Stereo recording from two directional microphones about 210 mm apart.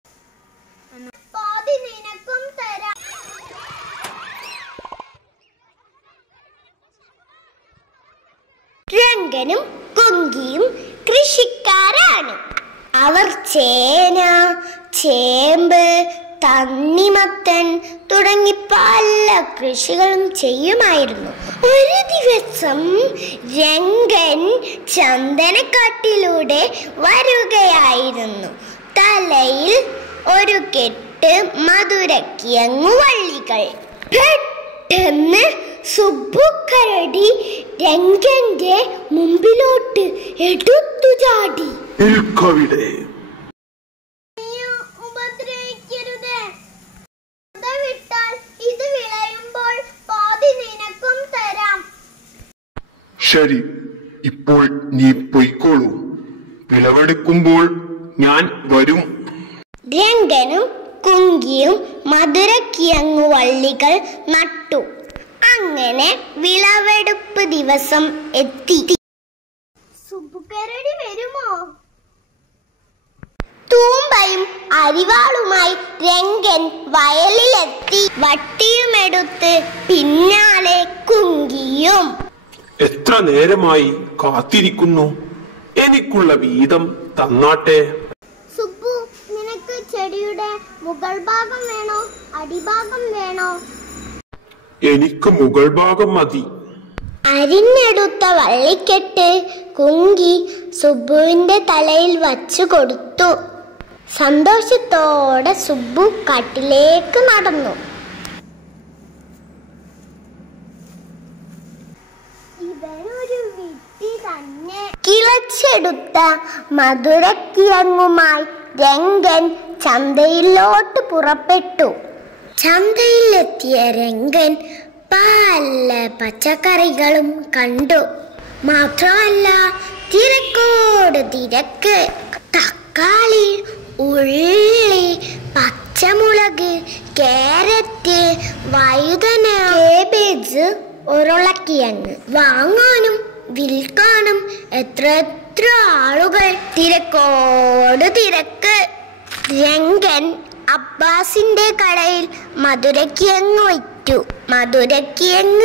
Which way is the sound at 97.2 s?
30° right (ahead or behind).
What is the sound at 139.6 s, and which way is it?
A child's voice, 35° right (ahead or behind).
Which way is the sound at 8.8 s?
35° right (ahead or behind).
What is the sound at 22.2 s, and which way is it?
A woman's voice, 35° right (ahead or behind).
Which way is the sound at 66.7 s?
35° right (ahead or behind).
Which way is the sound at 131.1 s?
55° right (ahead or behind).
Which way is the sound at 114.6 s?
20° right (ahead or behind).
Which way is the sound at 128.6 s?
55° right (ahead or behind).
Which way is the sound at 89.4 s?
5° right (ahead or behind).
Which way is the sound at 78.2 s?
30° right (ahead or behind).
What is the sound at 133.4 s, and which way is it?
A child's voice, 50° right (ahead or behind).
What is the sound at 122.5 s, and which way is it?
A child's voice, 50° right (ahead or behind).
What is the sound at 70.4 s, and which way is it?
A child's voice, centre (ahead or behind).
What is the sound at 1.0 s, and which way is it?
Child singing, 25° right (ahead or behind).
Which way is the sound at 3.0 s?
Centre (ahead or behind).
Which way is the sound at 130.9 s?
40° right (ahead or behind).